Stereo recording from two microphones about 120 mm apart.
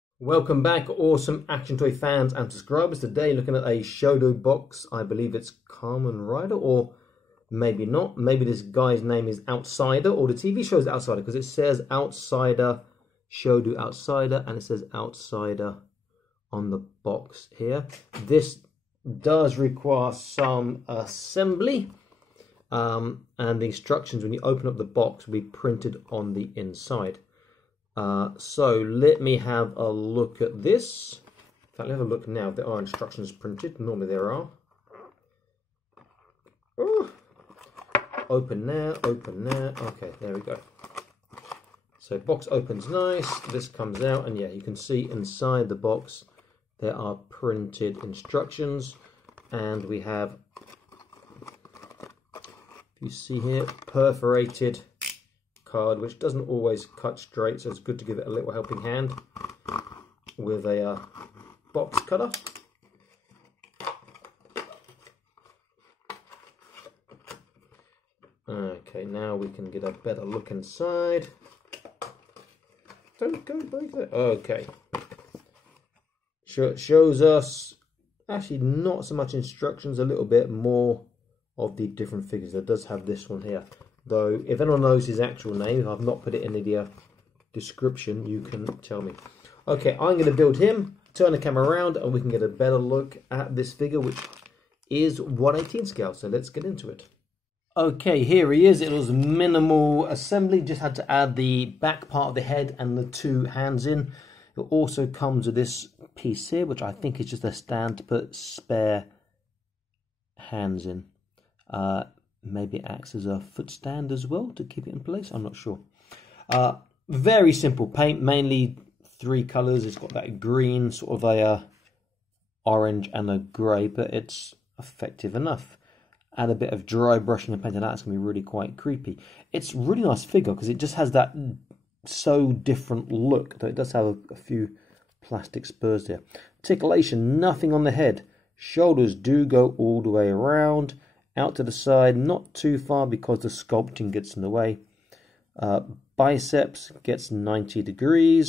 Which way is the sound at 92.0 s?
20° left (ahead or behind).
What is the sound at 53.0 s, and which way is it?
Speech, 25° left (ahead or behind).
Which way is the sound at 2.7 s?
10° left (ahead or behind).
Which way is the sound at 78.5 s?
15° left (ahead or behind).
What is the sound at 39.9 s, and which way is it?
Speech, 25° left (ahead or behind).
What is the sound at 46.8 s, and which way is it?
Speech, 20° left (ahead or behind).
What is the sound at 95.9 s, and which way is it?
Speech, 25° left (ahead or behind).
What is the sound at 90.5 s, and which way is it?
Speech, centre (ahead or behind).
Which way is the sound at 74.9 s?
20° left (ahead or behind).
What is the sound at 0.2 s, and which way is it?
Speech, 25° left (ahead or behind).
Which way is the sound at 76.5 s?
15° left (ahead or behind).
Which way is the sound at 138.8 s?
15° right (ahead or behind).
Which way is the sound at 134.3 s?
Centre (ahead or behind).